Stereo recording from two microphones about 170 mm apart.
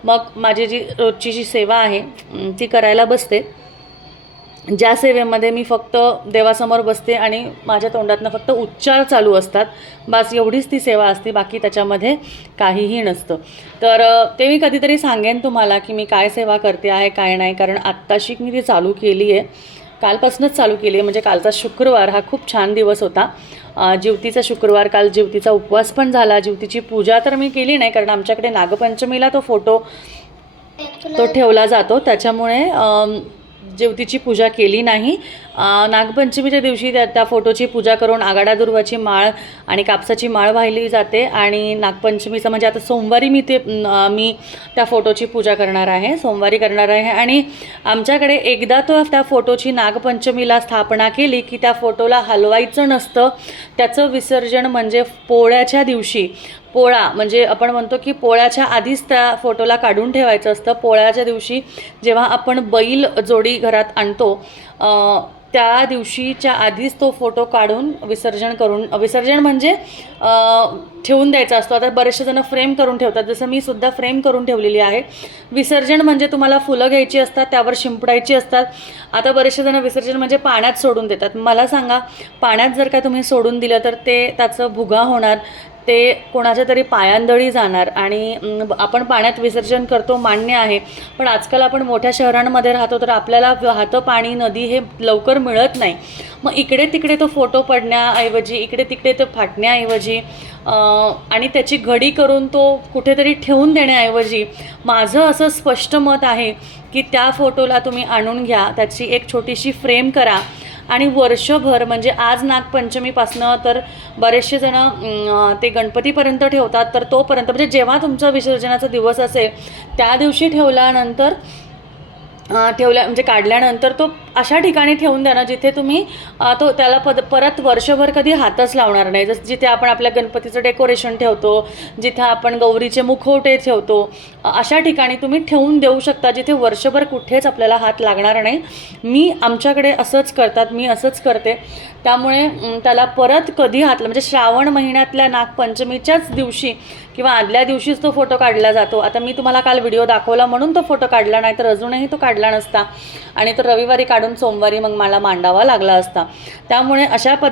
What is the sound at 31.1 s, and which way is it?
A woman's voice, 45° right (ahead or behind).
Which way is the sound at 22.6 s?
40° right (ahead or behind).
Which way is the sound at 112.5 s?
40° right (ahead or behind).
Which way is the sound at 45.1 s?
35° right (ahead or behind).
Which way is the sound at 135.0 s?
45° right (ahead or behind).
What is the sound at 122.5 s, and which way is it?
A woman's voice, 45° right (ahead or behind).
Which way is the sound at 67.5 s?
45° right (ahead or behind).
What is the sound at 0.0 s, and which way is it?
A woman's voice, 45° right (ahead or behind).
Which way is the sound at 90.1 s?
40° right (ahead or behind).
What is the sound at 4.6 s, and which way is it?
A woman's voice, 45° right (ahead or behind).